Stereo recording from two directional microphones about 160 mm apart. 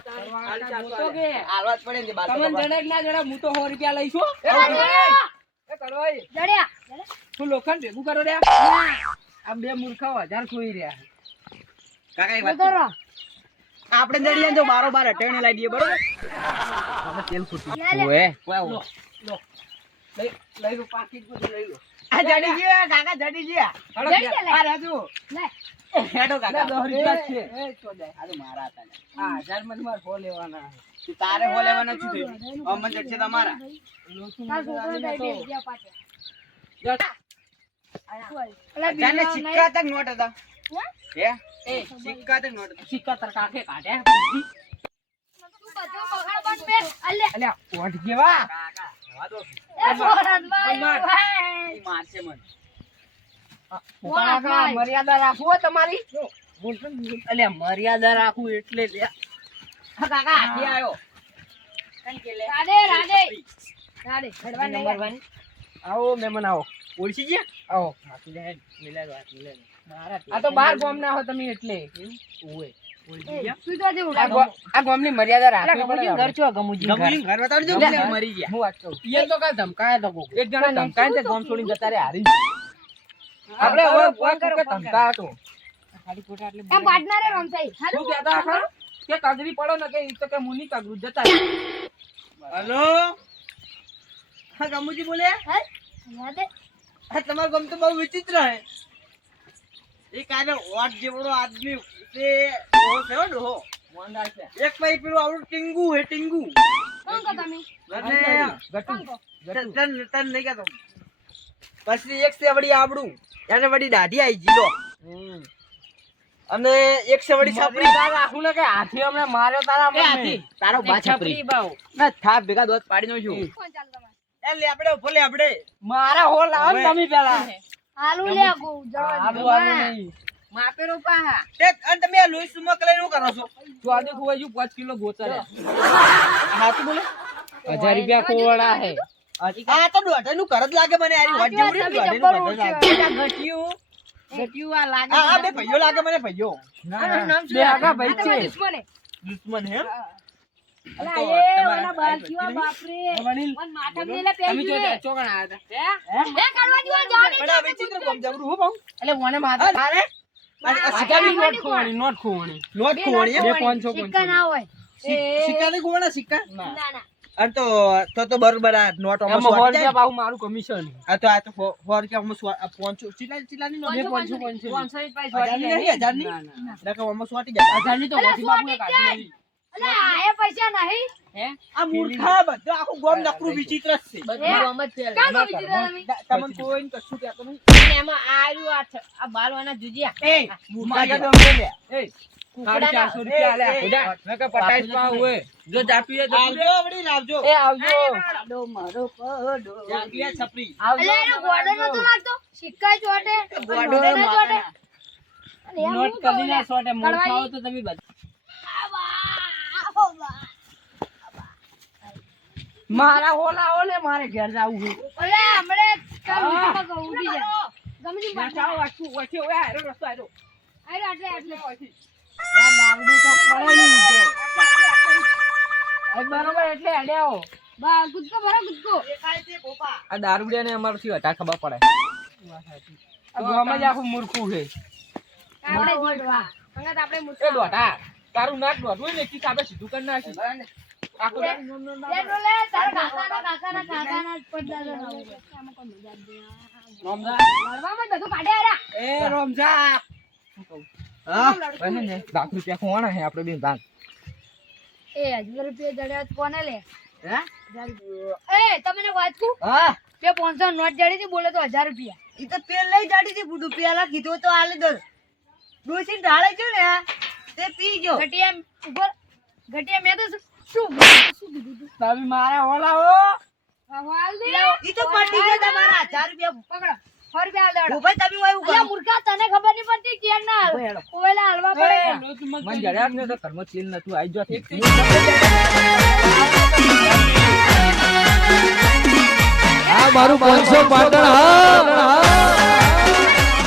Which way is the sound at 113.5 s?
45° right (ahead or behind).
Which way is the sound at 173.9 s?
15° right (ahead or behind).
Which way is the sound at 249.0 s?
45° right (ahead or behind).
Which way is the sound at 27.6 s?
Centre (ahead or behind).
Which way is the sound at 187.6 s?
Centre (ahead or behind).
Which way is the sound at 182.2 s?
35° right (ahead or behind).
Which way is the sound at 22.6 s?
55° right (ahead or behind).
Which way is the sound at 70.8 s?
20° right (ahead or behind).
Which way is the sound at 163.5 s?
20° right (ahead or behind).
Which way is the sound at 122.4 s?
45° left (ahead or behind).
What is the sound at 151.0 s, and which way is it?
A child's voice, 5° right (ahead or behind).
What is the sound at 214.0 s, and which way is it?
Speech, 5° right (ahead or behind).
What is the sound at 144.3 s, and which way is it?
Speech, 45° right (ahead or behind).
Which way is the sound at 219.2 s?
50° right (ahead or behind).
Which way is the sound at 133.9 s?
30° right (ahead or behind).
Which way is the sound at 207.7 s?
25° right (ahead or behind).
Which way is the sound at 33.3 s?
40° right (ahead or behind).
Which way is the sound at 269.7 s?
45° right (ahead or behind).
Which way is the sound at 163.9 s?
Centre (ahead or behind).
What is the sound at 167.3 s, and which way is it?
Speech, 40° right (ahead or behind).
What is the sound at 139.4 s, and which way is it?
Speech, 45° right (ahead or behind).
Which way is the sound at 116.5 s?
30° right (ahead or behind).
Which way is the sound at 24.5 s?
40° right (ahead or behind).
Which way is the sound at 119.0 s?
20° right (ahead or behind).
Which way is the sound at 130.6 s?
45° right (ahead or behind).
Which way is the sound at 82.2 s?
Centre (ahead or behind).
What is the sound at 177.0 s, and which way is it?
A man's voice, 10° right (ahead or behind).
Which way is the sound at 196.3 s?
45° left (ahead or behind).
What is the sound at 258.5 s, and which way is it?
Speech, 40° right (ahead or behind).